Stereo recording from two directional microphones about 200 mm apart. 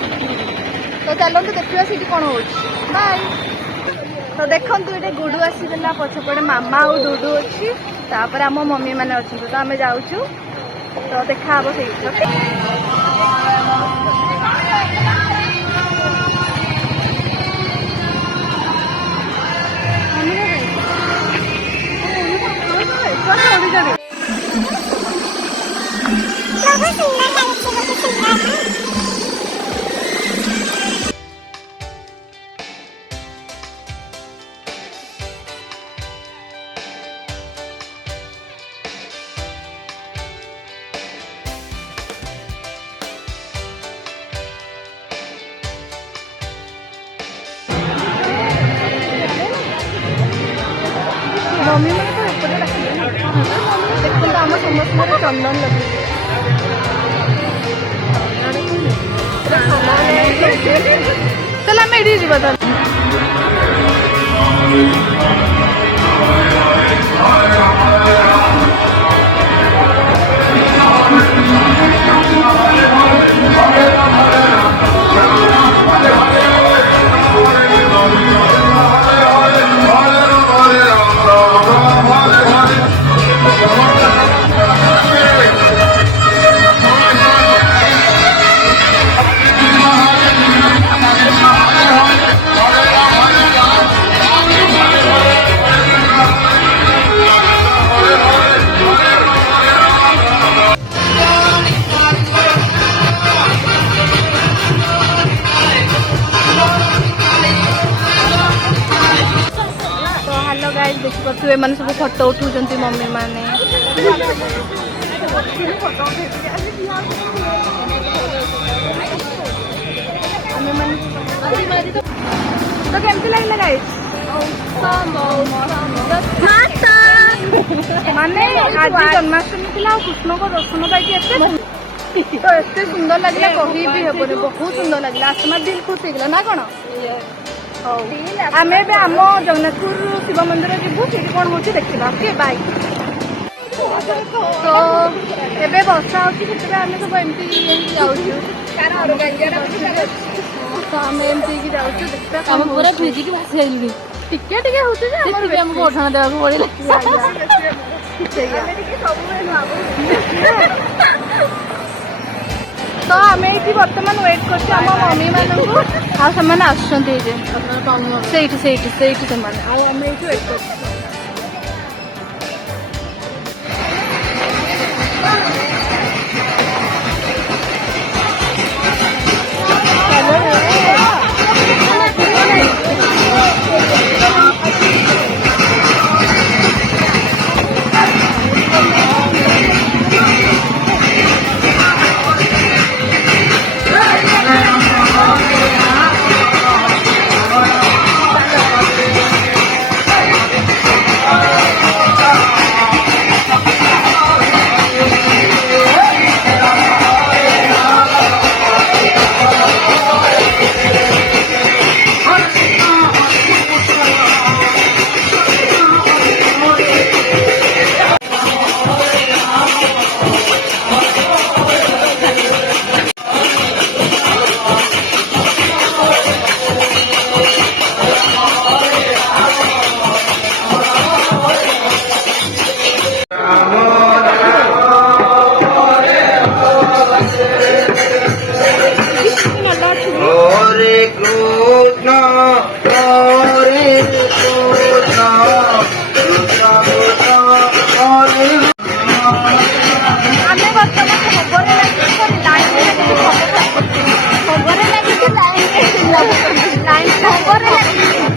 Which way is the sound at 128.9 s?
10° left (ahead or behind).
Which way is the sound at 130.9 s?
10° right (ahead or behind).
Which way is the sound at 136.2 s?
20° right (ahead or behind).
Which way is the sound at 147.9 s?
20° right (ahead or behind).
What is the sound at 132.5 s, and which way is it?
Music, centre (ahead or behind).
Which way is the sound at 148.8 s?
45° left (ahead or behind).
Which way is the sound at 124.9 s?
Centre (ahead or behind).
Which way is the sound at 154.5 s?
10° left (ahead or behind).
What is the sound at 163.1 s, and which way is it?
Speech, centre (ahead or behind).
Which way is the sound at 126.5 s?
55° right (ahead or behind).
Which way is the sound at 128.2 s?
10° right (ahead or behind).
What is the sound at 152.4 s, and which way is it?
Speech, 25° right (ahead or behind).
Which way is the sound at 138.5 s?
10° right (ahead or behind).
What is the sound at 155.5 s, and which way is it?
Speech, 20° right (ahead or behind).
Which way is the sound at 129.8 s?
Centre (ahead or behind).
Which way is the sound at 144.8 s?
5° right (ahead or behind).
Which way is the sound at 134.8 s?
Centre (ahead or behind).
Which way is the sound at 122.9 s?
10° right (ahead or behind).